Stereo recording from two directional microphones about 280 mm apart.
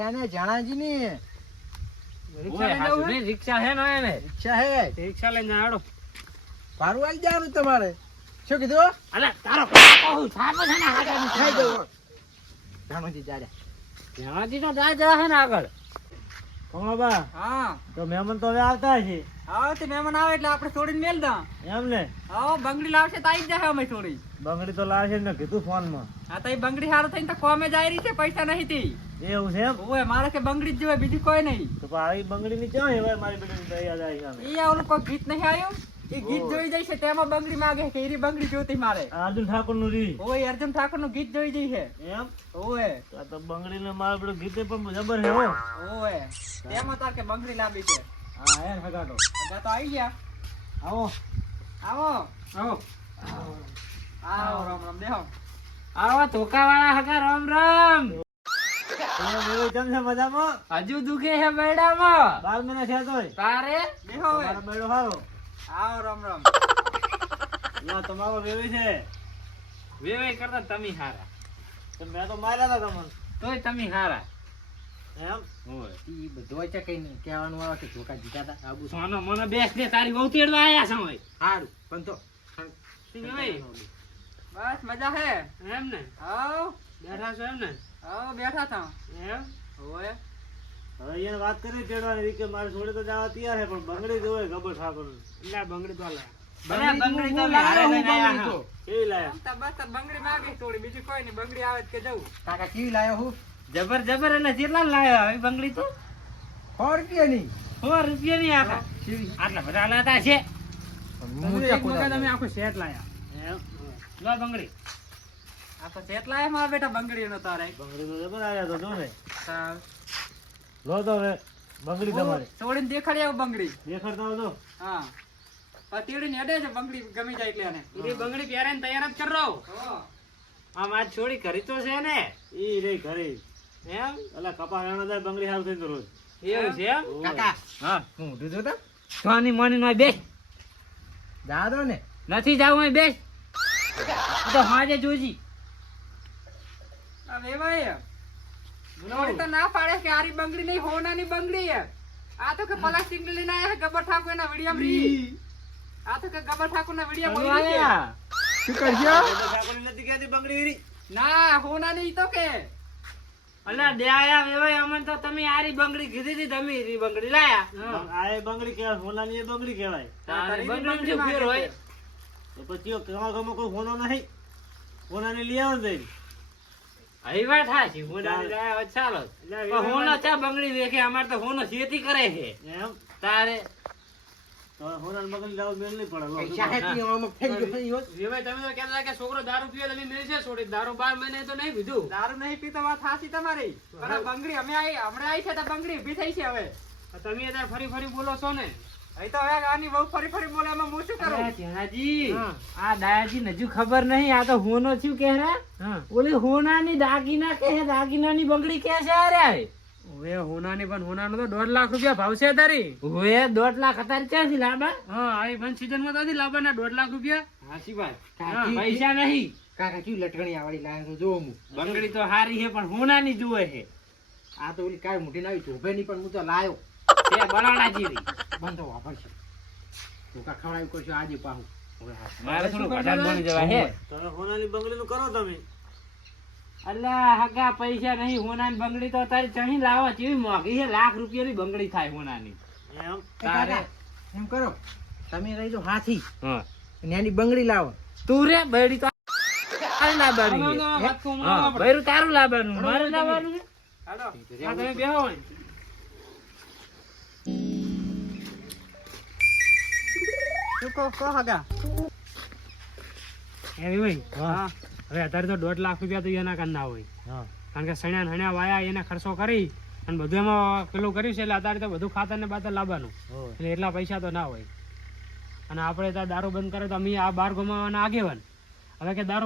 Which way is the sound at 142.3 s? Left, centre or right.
Centre.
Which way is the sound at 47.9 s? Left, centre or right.
Centre.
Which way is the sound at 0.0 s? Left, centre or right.
Centre.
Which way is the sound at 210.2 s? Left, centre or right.
Centre.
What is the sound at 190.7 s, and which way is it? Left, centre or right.
Speech, centre.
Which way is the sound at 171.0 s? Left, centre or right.
Centre.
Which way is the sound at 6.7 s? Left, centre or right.
Centre.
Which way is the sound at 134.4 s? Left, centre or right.
Centre.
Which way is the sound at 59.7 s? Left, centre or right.
Centre.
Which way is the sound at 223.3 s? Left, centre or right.
Centre.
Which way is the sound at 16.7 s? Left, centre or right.
Centre.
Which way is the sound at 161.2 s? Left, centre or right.
Centre.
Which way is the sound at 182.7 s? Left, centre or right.
Centre.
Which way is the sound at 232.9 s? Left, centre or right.
Centre.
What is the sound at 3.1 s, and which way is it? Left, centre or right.
Speech, centre.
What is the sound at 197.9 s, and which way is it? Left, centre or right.
Speech, centre.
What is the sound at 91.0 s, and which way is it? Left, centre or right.
Speech, centre.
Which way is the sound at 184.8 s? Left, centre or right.
Centre.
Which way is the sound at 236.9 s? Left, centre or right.
Centre.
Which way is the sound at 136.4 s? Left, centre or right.
Centre.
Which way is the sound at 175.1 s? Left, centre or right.
Centre.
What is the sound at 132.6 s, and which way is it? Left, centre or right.
A man's voice, centre.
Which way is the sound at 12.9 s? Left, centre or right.
Centre.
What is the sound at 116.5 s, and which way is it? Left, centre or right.
A man's voice, centre.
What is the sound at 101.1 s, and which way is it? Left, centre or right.
Speech, centre.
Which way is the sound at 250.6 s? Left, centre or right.
Centre.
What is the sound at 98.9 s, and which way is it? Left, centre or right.
Speech, centre.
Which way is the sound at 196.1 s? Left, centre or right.
Centre.